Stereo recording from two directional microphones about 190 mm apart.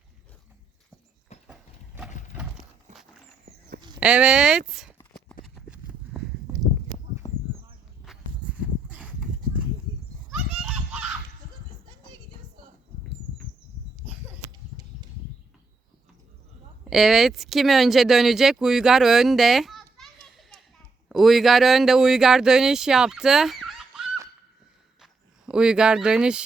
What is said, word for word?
Evet. Evet, kim önce dönecek? Uygar önde. Uygar önde. Uygar dönüş yaptı. Uygar dönüş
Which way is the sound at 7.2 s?
20° left (ahead or behind).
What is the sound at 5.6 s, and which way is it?
Clip-clop, centre (ahead or behind).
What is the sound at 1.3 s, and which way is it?
Horse, 35° left (ahead or behind).